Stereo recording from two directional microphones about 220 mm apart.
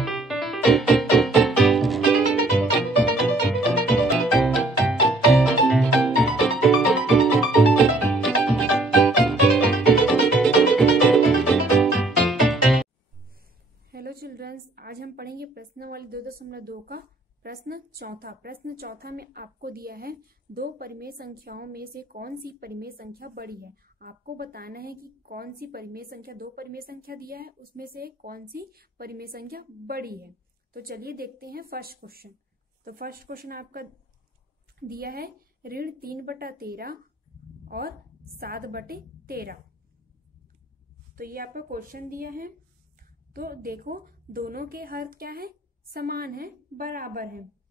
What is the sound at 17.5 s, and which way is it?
Speech, 45° right (ahead or behind).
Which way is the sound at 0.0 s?
Centre (ahead or behind).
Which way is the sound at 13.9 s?
45° right (ahead or behind).